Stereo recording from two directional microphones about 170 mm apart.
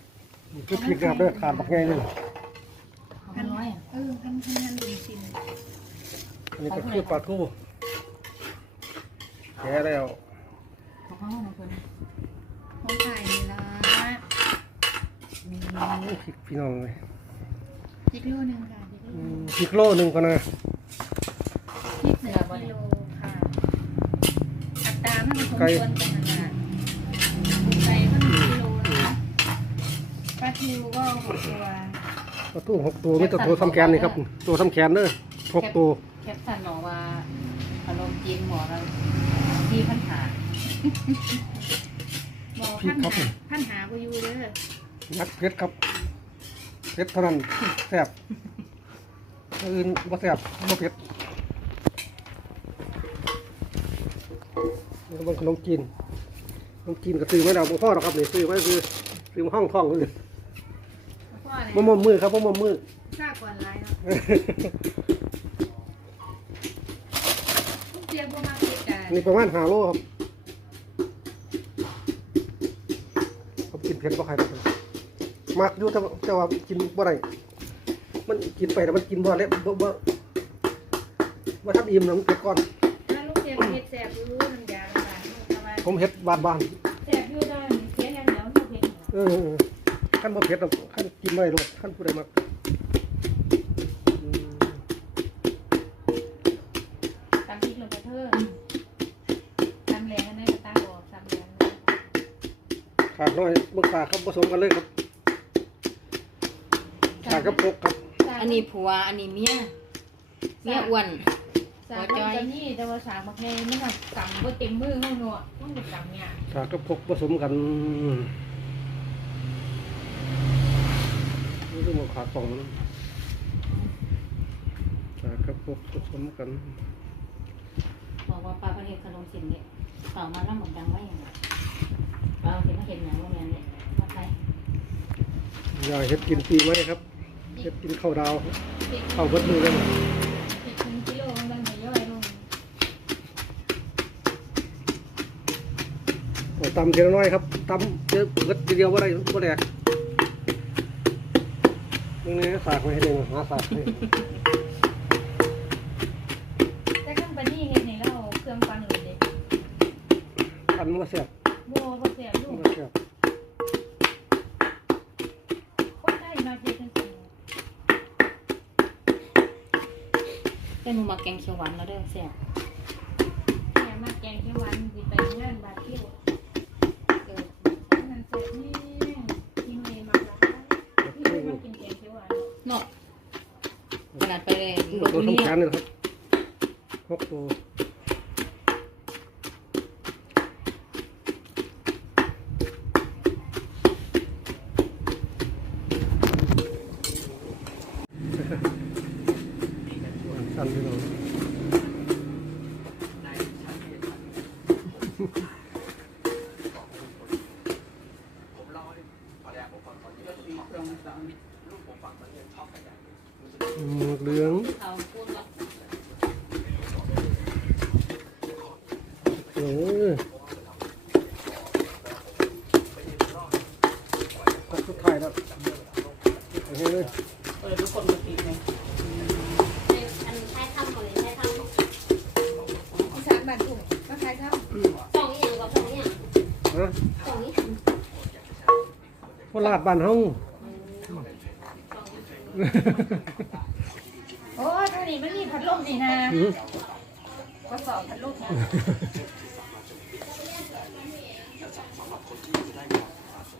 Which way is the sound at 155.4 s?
15° right (ahead or behind).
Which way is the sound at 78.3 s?
5° right (ahead or behind).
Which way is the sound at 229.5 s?
35° left (ahead or behind).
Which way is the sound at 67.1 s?
25° right (ahead or behind).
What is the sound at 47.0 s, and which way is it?
Speech, 5° right (ahead or behind).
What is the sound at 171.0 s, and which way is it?
A woman's voice, 55° right (ahead or behind).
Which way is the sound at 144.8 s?
15° right (ahead or behind).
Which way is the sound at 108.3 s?
45° right (ahead or behind).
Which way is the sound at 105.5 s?
15° right (ahead or behind).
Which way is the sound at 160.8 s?
10° right (ahead or behind).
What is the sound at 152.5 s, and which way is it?
Speech, 10° right (ahead or behind).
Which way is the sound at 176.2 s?
20° right (ahead or behind).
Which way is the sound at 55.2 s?
Centre (ahead or behind).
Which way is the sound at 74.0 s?
10° right (ahead or behind).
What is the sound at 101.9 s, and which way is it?
Music, 15° right (ahead or behind).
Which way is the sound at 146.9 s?
5° right (ahead or behind).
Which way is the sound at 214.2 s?
5° right (ahead or behind).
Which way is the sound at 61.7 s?
10° right (ahead or behind).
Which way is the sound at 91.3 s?
20° right (ahead or behind).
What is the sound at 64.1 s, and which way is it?
Speech, 15° right (ahead or behind).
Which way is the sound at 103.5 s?
5° right (ahead or behind).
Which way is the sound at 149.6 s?
10° right (ahead or behind).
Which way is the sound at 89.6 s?
20° right (ahead or behind).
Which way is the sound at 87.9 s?
20° right (ahead or behind).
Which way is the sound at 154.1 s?
15° right (ahead or behind).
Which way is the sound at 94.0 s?
15° right (ahead or behind).